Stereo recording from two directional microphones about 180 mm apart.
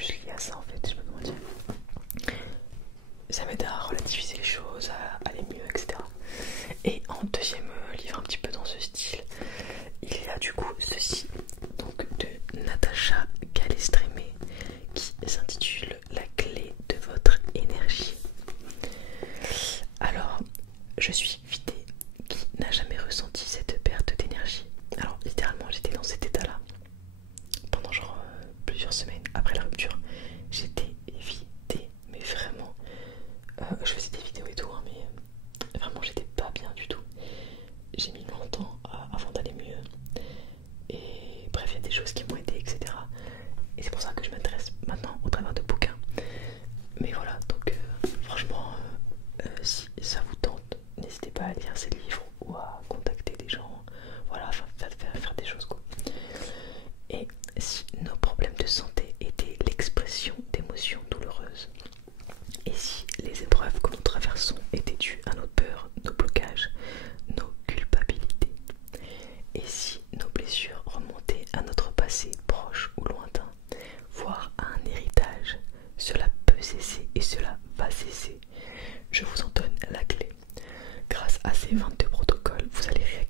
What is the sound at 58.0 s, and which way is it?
Whispering, 60° left (ahead or behind).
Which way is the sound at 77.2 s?
75° right (ahead or behind).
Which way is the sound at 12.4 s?
75° left (ahead or behind).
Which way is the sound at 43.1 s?
15° right (ahead or behind).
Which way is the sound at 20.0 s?
55° right (ahead or behind).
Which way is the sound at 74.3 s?
60° right (ahead or behind).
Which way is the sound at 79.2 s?
50° left (ahead or behind).